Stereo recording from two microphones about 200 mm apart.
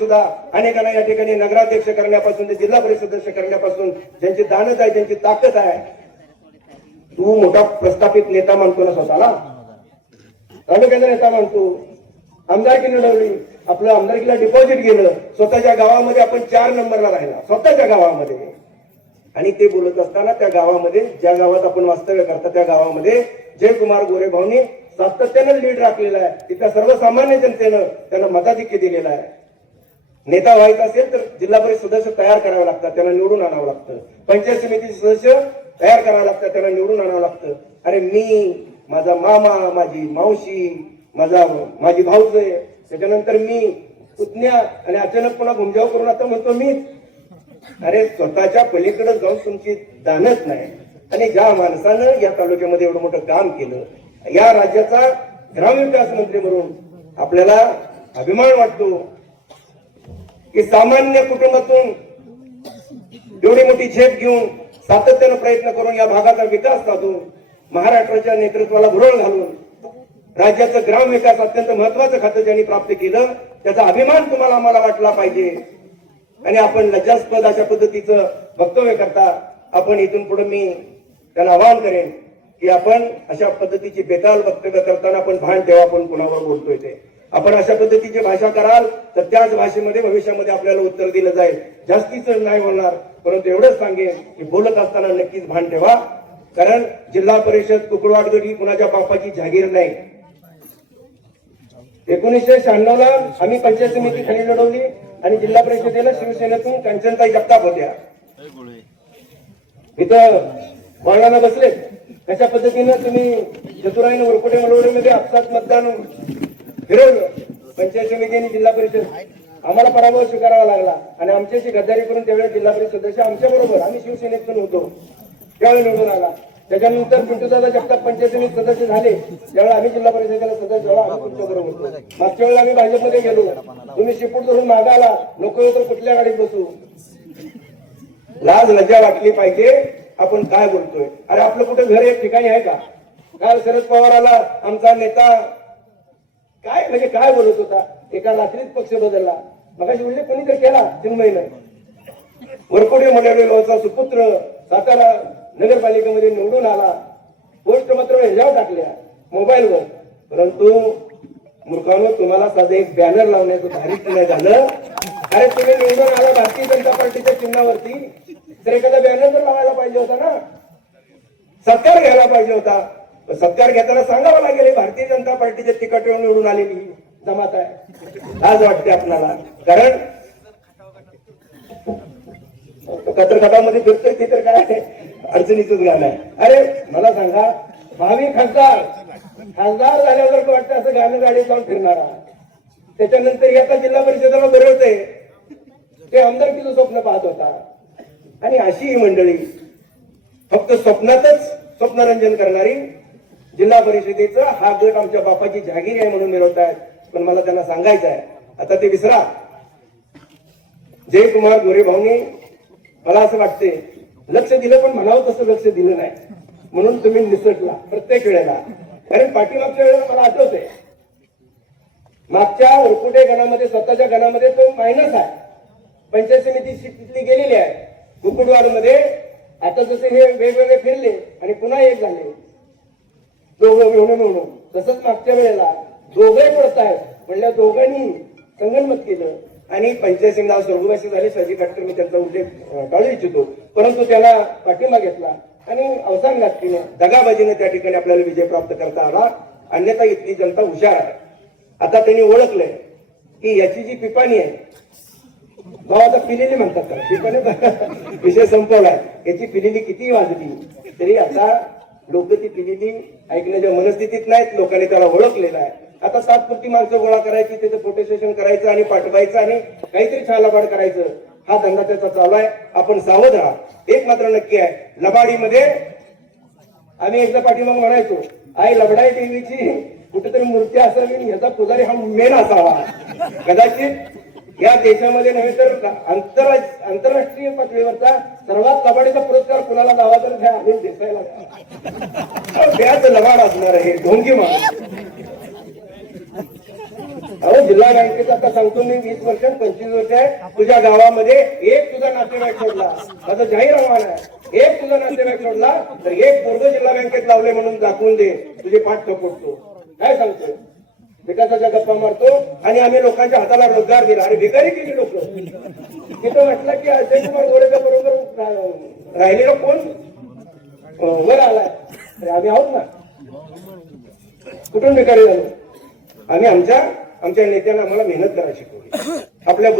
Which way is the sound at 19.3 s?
40° left (ahead or behind).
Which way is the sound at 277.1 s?
40° left (ahead or behind).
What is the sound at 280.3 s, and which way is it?
A man's voice, 40° left (ahead or behind).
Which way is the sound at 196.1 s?
40° left (ahead or behind).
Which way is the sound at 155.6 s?
40° left (ahead or behind).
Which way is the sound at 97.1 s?
45° left (ahead or behind).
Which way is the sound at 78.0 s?
50° left (ahead or behind).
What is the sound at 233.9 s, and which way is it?
A man's voice, 40° left (ahead or behind).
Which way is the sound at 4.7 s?
40° left (ahead or behind).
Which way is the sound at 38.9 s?
40° left (ahead or behind).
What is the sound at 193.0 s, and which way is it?
A man's voice, 40° left (ahead or behind).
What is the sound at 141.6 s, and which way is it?
A man's voice, 40° left (ahead or behind).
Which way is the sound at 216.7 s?
40° left (ahead or behind).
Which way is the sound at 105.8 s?
40° left (ahead or behind).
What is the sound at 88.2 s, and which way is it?
A man's voice, 50° left (ahead or behind).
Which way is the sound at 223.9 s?
40° left (ahead or behind).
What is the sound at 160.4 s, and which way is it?
A man's voice, 40° left (ahead or behind).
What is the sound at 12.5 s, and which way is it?
A man's voice, 45° left (ahead or behind).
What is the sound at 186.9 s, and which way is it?
A man's voice, 40° left (ahead or behind).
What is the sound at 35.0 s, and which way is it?
A man's voice, 50° left (ahead or behind).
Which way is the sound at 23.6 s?
45° left (ahead or behind).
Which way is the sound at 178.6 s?
45° left (ahead or behind).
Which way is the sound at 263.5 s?
40° left (ahead or behind).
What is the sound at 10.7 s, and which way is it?
A man's voice, 45° left (ahead or behind).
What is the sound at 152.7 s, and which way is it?
A man's voice, 40° left (ahead or behind).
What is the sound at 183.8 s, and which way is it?
A man's voice, 40° left (ahead or behind).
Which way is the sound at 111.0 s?
55° left (ahead or behind).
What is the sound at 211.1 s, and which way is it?
A man's voice, 50° left (ahead or behind).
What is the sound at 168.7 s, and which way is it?
A man's voice, 40° left (ahead or behind).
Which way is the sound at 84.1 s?
40° left (ahead or behind).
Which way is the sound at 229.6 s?
40° left (ahead or behind).